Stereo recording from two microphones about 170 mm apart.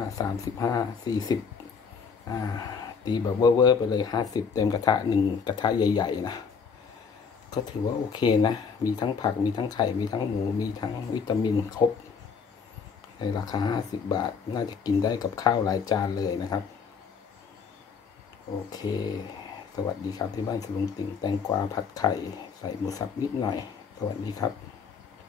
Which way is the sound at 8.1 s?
25° left (ahead or behind).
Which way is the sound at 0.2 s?
20° left (ahead or behind).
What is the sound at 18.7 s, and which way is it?
Speech, 25° left (ahead or behind).